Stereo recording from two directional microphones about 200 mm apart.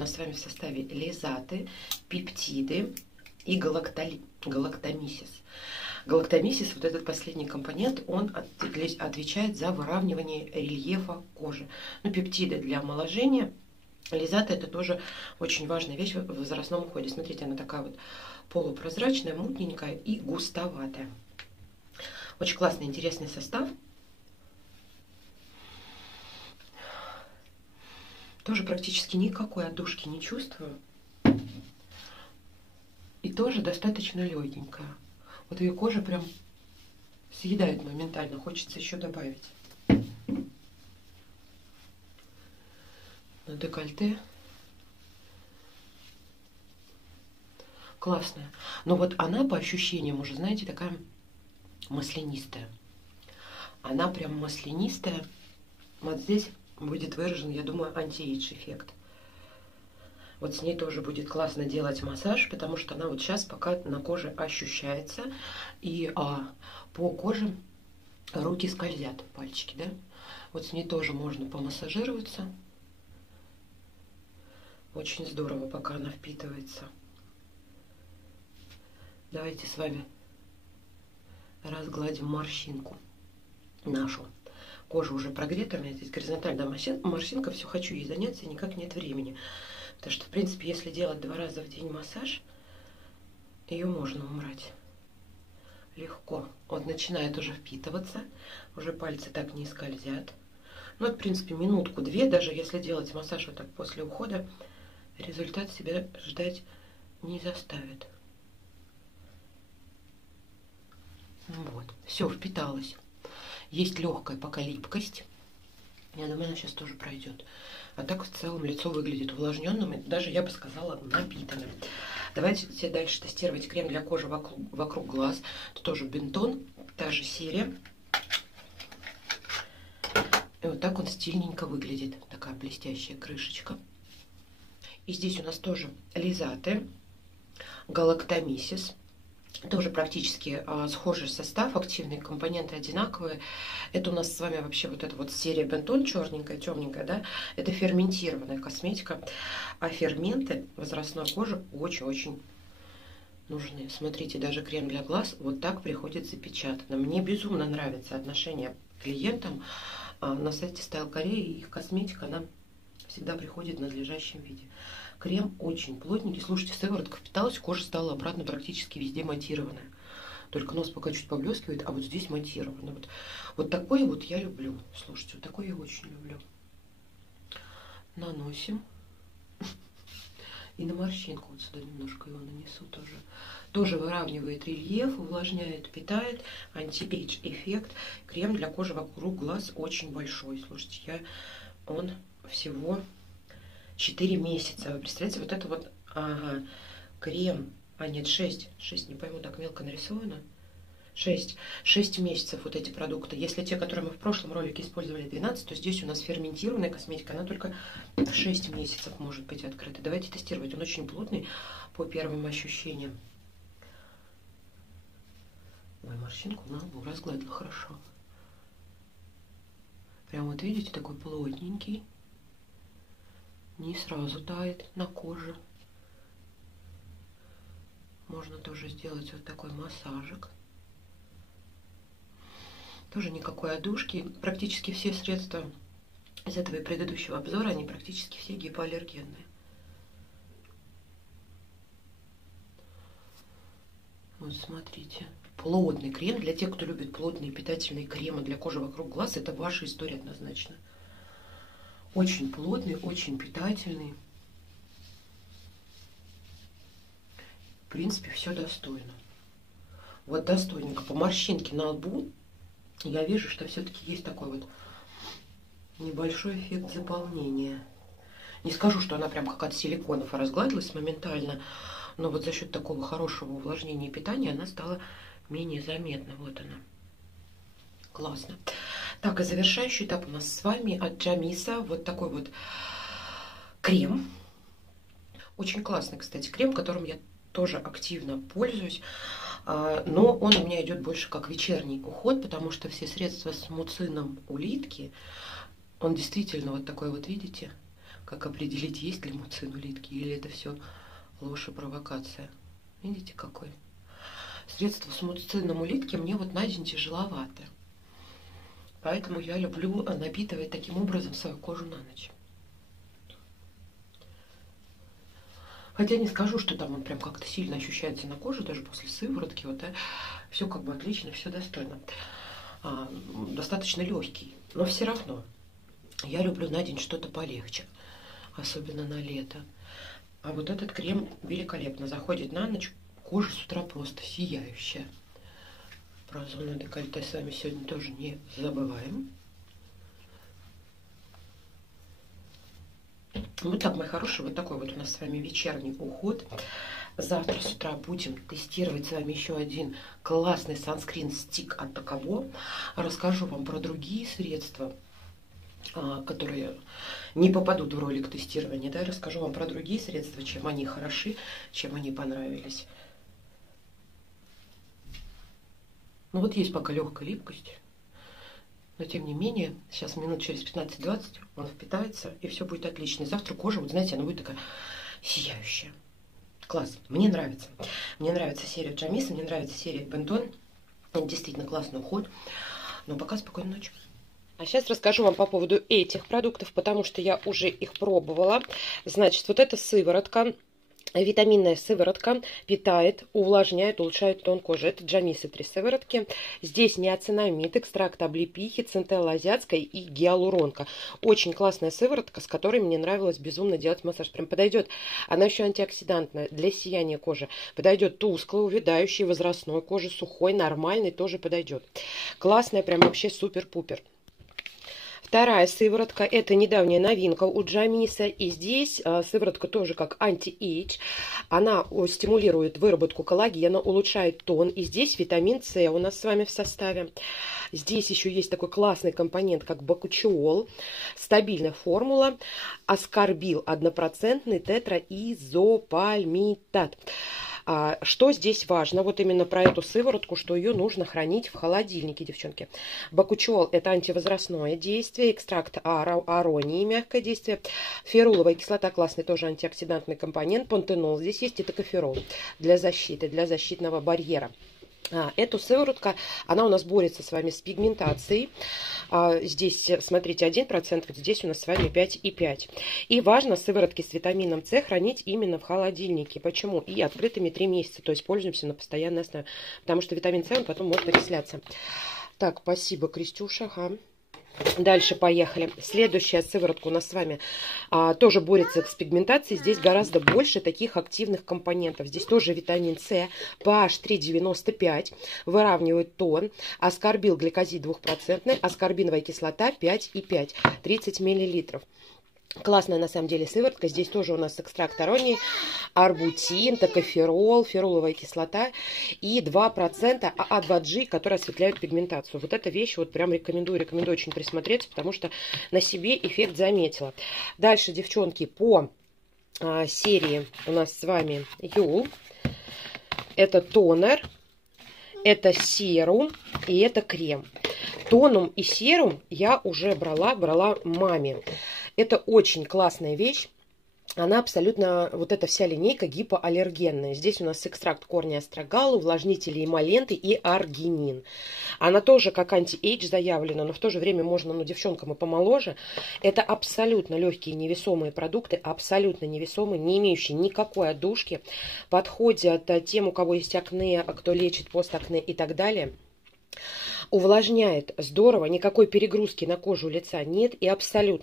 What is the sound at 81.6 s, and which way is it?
Speech, centre (ahead or behind).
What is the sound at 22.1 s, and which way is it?
Speech, 5° right (ahead or behind).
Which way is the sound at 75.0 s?
Centre (ahead or behind).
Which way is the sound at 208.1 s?
15° left (ahead or behind).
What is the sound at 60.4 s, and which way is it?
Speech, 5° right (ahead or behind).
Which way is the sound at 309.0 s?
5° right (ahead or behind).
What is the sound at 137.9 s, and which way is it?
Speech, 5° right (ahead or behind).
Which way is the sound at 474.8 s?
5° left (ahead or behind).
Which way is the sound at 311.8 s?
5° right (ahead or behind).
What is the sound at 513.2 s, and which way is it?
Speech, 5° left (ahead or behind).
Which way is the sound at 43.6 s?
5° right (ahead or behind).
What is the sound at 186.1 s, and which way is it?
Speech, centre (ahead or behind).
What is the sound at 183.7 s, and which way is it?
Speech, 10° left (ahead or behind).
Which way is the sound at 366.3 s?
10° right (ahead or behind).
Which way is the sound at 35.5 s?
10° left (ahead or behind).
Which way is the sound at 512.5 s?
5° left (ahead or behind).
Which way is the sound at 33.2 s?
10° right (ahead or behind).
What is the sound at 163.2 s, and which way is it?
Speech, 10° left (ahead or behind).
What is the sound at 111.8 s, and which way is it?
Speech, centre (ahead or behind).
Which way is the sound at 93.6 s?
Centre (ahead or behind).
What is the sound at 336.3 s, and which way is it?
Speech, centre (ahead or behind).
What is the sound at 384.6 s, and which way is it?
Speech, 5° left (ahead or behind).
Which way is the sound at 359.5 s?
Centre (ahead or behind).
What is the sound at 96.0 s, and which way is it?
Speech, centre (ahead or behind).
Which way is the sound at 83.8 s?
Centre (ahead or behind).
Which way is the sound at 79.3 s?
10° right (ahead or behind).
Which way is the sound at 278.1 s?
5° right (ahead or behind).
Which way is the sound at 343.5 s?
Centre (ahead or behind).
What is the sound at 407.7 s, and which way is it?
Speech, 5° left (ahead or behind).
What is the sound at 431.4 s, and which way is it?
Speech, 10° left (ahead or behind).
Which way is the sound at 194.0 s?
Centre (ahead or behind).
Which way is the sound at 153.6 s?
Centre (ahead or behind).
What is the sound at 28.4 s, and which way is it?
Speech, centre (ahead or behind).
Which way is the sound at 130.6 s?
Centre (ahead or behind).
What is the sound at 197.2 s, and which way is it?
Speech, 5° right (ahead or behind).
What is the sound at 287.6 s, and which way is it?
Speech, centre (ahead or behind).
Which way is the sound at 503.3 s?
5° left (ahead or behind).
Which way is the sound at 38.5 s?
5° left (ahead or behind).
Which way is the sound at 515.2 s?
5° left (ahead or behind).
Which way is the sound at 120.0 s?
Centre (ahead or behind).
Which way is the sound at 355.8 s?
10° right (ahead or behind).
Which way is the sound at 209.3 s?
5° right (ahead or behind).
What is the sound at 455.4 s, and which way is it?
Speech, 15° left (ahead or behind).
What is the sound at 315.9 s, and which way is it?
Speech, 15° left (ahead or behind).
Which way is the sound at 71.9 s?
Centre (ahead or behind).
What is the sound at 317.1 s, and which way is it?
Speech, 5° right (ahead or behind).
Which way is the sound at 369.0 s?
5° right (ahead or behind).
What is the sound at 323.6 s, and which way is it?
Speech, centre (ahead or behind).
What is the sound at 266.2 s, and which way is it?
Speech, 15° left (ahead or behind).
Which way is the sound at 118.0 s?
10° right (ahead or behind).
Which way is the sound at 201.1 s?
5° right (ahead or behind).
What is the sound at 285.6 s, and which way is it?
Speech, centre (ahead or behind).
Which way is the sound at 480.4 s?
10° left (ahead or behind).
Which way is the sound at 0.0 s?
5° right (ahead or behind).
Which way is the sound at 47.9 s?
10° right (ahead or behind).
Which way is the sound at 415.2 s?
5° left (ahead or behind).